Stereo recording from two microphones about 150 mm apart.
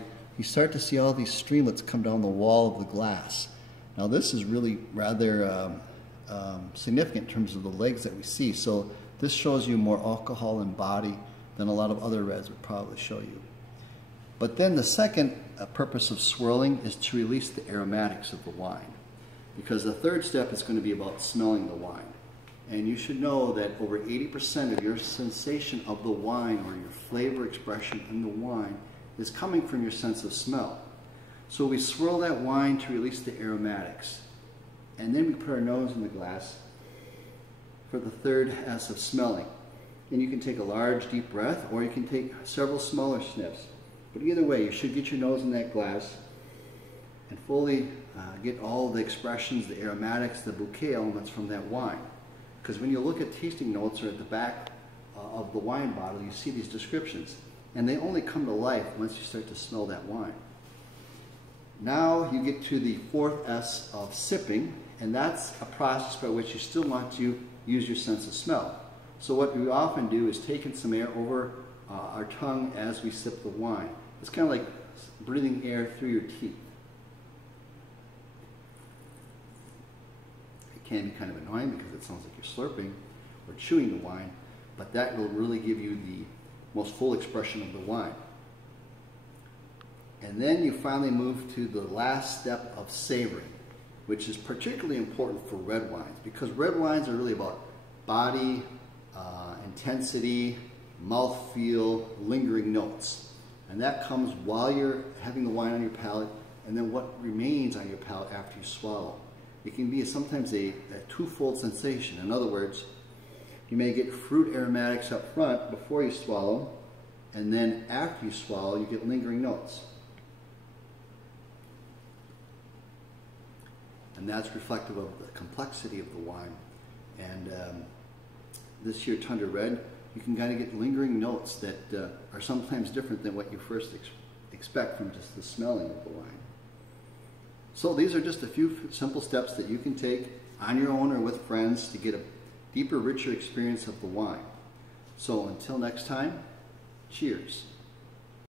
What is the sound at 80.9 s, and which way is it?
Speech, 15° left (ahead or behind).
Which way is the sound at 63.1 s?
20° left (ahead or behind).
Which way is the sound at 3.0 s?
75° left (ahead or behind).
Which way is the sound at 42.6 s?
15° left (ahead or behind).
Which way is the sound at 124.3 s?
15° left (ahead or behind).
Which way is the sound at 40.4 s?
15° left (ahead or behind).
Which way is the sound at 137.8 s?
10° left (ahead or behind).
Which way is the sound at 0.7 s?
90° left.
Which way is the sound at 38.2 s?
15° left (ahead or behind).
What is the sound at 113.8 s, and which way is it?
Speech, 15° left (ahead or behind).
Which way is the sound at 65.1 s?
20° left (ahead or behind).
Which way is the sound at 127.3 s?
15° left (ahead or behind).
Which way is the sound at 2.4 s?
90° left.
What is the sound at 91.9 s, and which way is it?
A man's voice, 15° left (ahead or behind).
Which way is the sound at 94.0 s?
15° left (ahead or behind).